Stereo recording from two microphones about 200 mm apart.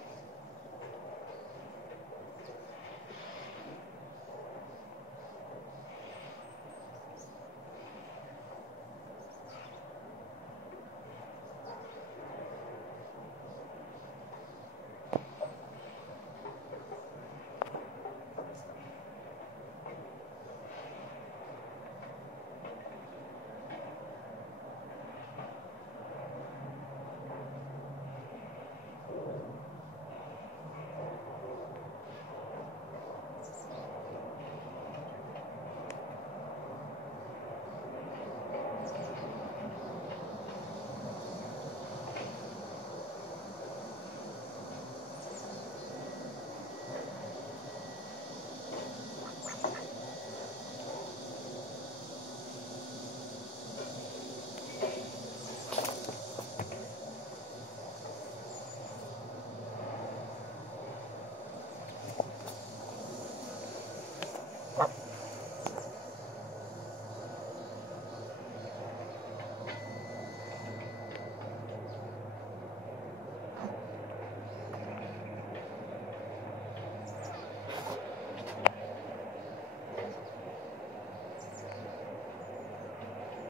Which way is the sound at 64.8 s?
15° right (ahead or behind).